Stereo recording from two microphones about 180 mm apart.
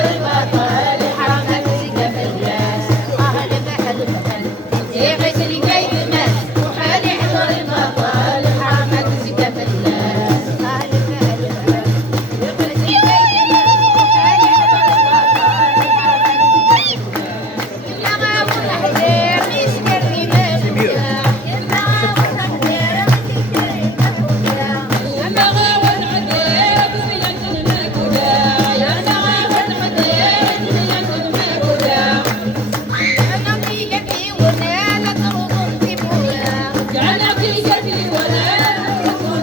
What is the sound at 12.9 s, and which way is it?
Music, 35° right (ahead or behind).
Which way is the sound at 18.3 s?
5° left (ahead or behind).